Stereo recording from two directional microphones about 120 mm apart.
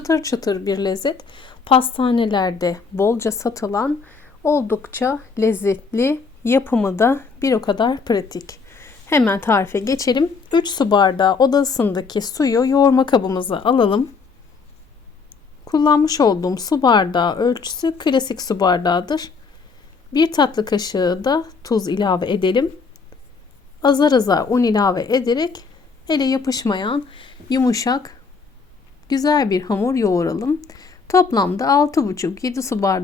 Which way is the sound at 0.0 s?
25° left (ahead or behind).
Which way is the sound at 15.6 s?
35° left (ahead or behind).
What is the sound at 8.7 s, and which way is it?
A woman's voice, 20° left (ahead or behind).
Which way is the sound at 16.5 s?
35° left (ahead or behind).